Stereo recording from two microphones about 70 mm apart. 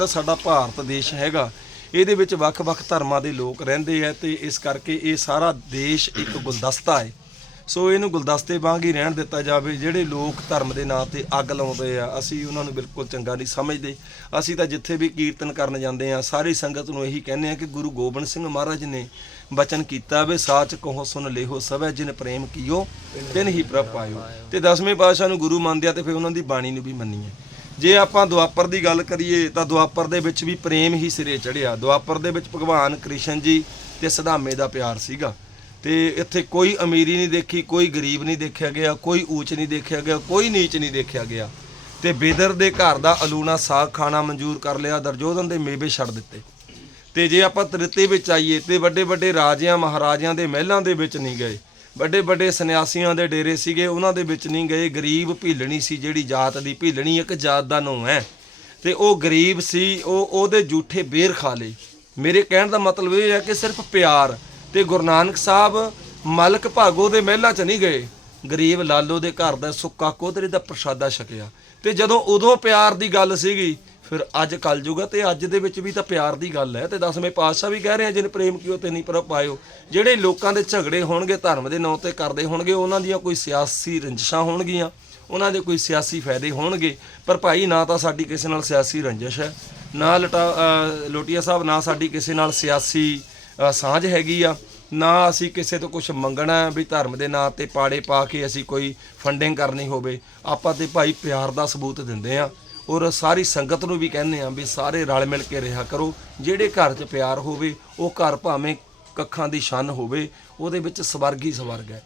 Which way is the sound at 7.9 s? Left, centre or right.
Right.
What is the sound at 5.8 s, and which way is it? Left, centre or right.
Speech, right.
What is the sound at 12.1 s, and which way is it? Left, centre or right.
Speech, right.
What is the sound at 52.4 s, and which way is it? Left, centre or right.
Speech, right.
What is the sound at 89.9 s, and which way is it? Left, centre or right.
A man's voice, right.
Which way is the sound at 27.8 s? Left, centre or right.
Right.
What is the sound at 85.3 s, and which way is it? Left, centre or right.
A man's voice, right.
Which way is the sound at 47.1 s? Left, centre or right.
Right.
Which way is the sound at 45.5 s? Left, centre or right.
Right.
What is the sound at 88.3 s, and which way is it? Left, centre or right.
Speech, right.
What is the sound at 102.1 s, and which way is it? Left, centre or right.
A man's voice, right.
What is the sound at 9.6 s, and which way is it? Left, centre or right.
Speech, right.